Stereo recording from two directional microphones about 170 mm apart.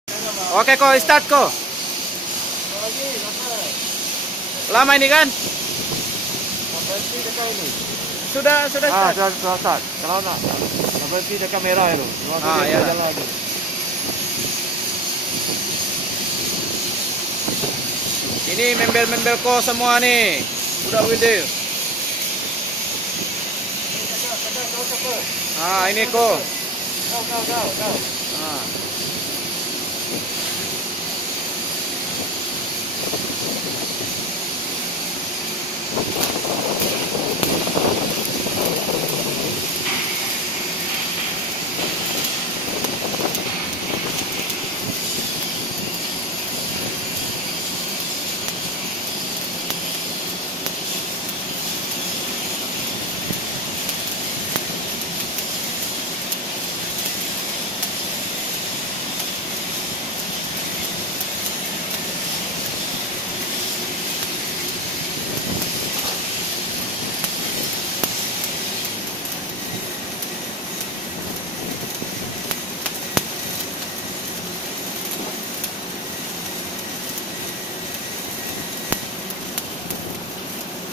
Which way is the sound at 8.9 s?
15° right (ahead or behind).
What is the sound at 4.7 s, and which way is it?
Speech, 5° left (ahead or behind).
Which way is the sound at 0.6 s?
Centre (ahead or behind).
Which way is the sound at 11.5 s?
45° right (ahead or behind).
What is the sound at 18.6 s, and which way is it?
Speech, centre (ahead or behind).